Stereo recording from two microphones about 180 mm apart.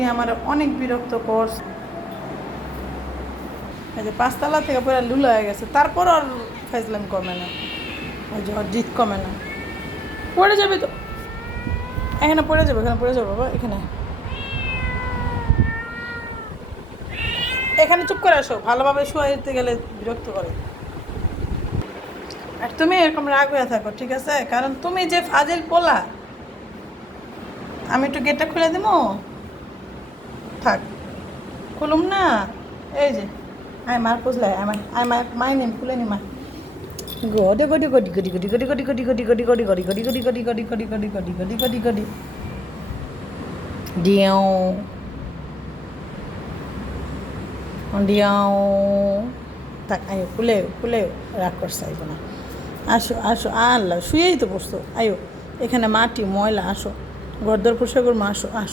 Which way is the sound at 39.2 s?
5° left (ahead or behind).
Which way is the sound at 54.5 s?
10° right (ahead or behind).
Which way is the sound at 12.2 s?
25° right (ahead or behind).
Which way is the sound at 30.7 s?
5° right (ahead or behind).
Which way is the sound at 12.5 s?
15° right (ahead or behind).